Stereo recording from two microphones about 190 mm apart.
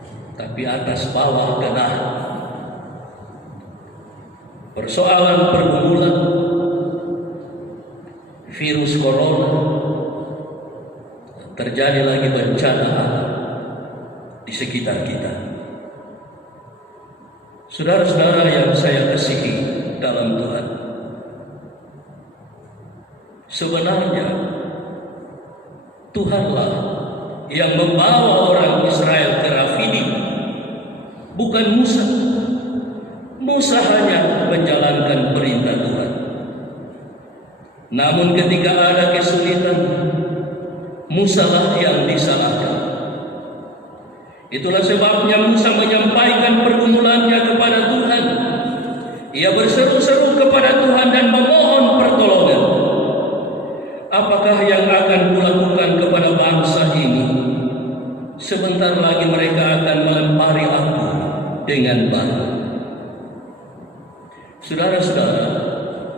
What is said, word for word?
tapi atas bawah tanah. Persoalan pergumulan virus corona, terjadi lagi bencana di sekitar kita. Saudara-saudara yang saya kasihi dalam Tuhan, sebenarnya Tuhanlah yang membawa orang Israel ke Rafidim, bukan Musa. Musa hanya menjalankan perintah Tuhan. Namun ketika ada kesulitan, Musalah yang disalahkan. Itulah sebabnya Musa menyampaikan pergumulannya kepada Tuhan. Ia berseru-seru kepada Tuhan dan memohon pertolongan. Apakah yang akan kulakukan kepada bangsa ini? Sebentar lagi mereka akan melempari aku dengan batu. Saudara-saudara,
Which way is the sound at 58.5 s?
60° left (ahead or behind).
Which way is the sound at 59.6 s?
60° left (ahead or behind).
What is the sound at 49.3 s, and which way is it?
A man's voice, 60° left (ahead or behind).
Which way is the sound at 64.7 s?
60° left (ahead or behind).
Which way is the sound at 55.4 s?
60° left (ahead or behind).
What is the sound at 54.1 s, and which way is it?
A man's voice, 60° left (ahead or behind).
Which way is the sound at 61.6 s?
60° left (ahead or behind).